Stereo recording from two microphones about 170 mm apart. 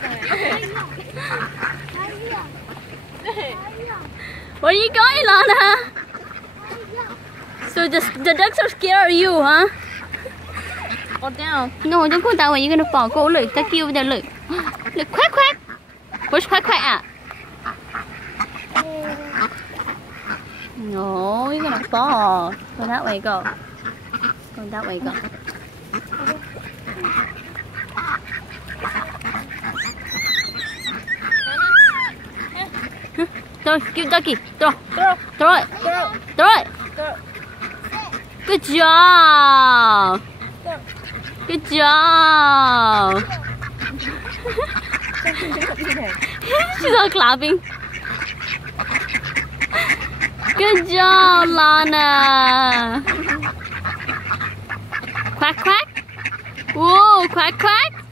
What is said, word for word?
Where are you going, Lana? So the, the ducks are scared of you, huh? Go down. No, don't go that way. You're gonna fall. Go look. Ducky over there. Look. Look. Quack quack. Where's quack quack at? No, you're gonna fall. Go that way. Go. Go that way. Go. Throw, give Ducky. Throw. Throw. Throw it. Throw. Throw it. Throw. Good job. Good job. She's all clapping. Good job, Lana. Quack quack. Whoa, quack quack.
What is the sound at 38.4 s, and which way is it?
Speech, 5° left (ahead or behind).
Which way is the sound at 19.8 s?
45° right (ahead or behind).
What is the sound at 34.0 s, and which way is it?
Speech, 5° left (ahead or behind).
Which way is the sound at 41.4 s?
Centre (ahead or behind).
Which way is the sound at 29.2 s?
50° left (ahead or behind).